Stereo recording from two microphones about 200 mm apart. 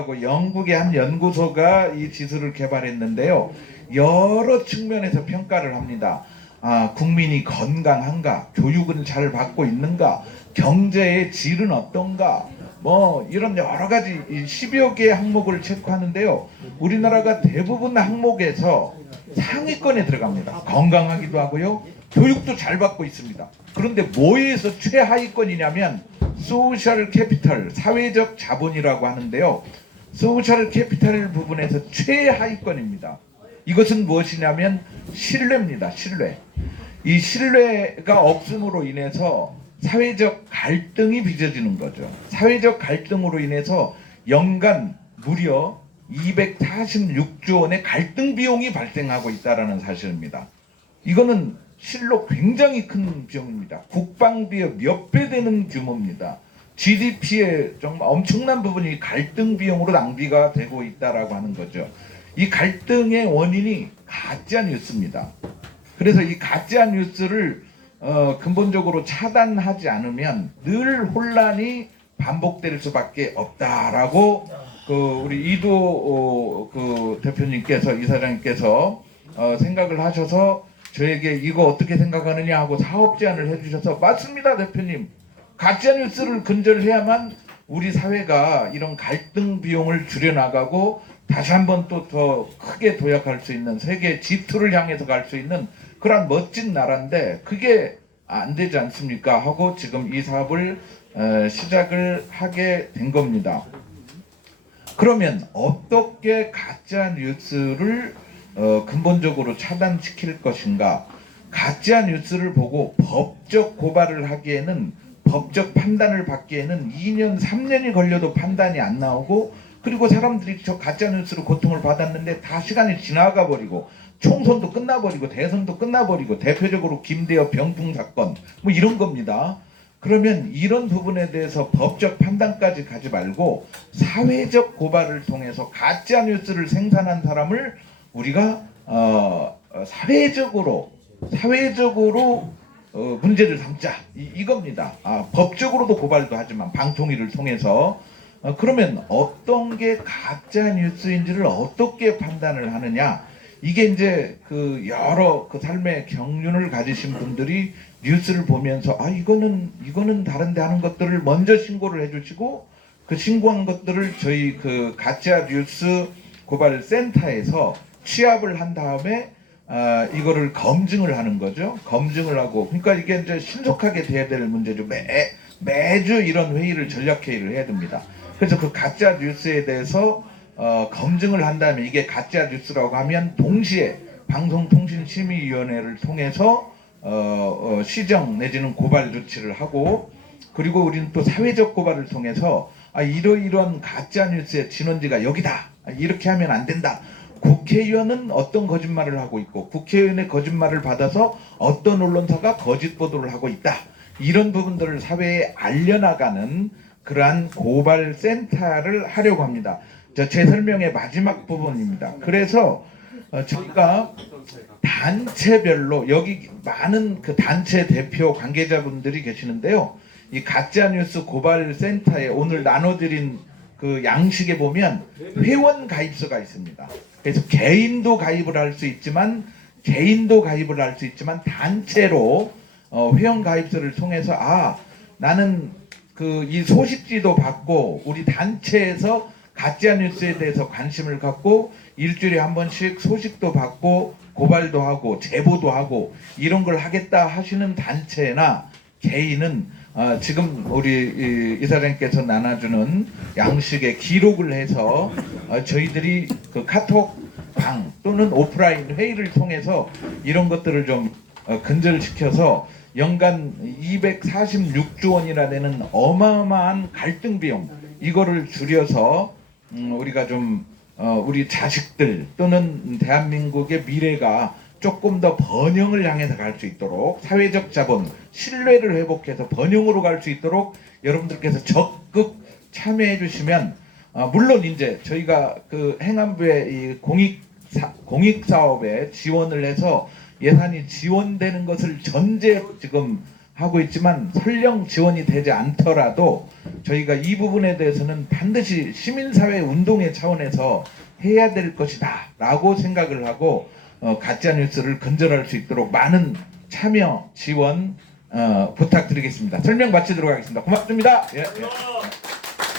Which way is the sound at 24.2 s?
50° left (ahead or behind).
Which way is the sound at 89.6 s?
50° left (ahead or behind).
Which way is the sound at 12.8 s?
50° left (ahead or behind).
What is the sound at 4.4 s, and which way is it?
Speech, 45° left (ahead or behind).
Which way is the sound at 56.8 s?
50° left (ahead or behind).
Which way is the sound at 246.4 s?
45° left (ahead or behind).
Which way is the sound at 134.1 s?
50° left (ahead or behind).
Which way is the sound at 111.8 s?
45° left (ahead or behind).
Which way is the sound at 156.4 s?
50° left (ahead or behind).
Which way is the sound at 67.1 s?
50° left (ahead or behind).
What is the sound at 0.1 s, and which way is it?
Speech, 50° left (ahead or behind).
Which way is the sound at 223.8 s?
45° left (ahead or behind).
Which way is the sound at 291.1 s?
50° left (ahead or behind).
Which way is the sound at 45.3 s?
50° left (ahead or behind).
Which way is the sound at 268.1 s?
45° left (ahead or behind).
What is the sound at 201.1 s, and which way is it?
Speech, 45° left (ahead or behind).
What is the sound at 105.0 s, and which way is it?
Speech, 45° left (ahead or behind).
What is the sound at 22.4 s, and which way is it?
A man's voice, 50° left (ahead or behind).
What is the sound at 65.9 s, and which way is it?
A man's voice, 50° left (ahead or behind).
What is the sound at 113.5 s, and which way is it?
Speech, 45° left (ahead or behind).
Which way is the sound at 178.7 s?
50° left (ahead or behind).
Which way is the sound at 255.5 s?
50° left (ahead or behind).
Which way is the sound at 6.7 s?
50° left (ahead or behind).